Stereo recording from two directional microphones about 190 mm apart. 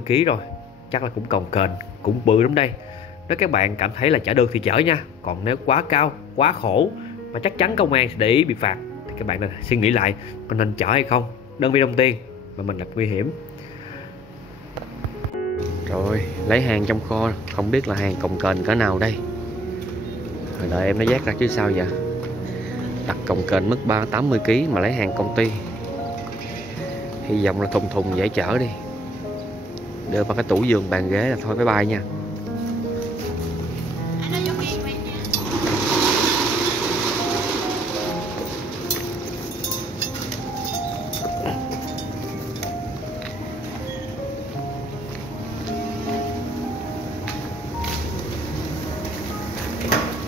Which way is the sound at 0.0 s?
30° left (ahead or behind).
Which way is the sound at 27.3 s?
Centre (ahead or behind).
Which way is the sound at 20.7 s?
5° left (ahead or behind).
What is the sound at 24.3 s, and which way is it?
Speech, 5° left (ahead or behind).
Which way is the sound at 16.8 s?
5° left (ahead or behind).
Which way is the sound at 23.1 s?
Centre (ahead or behind).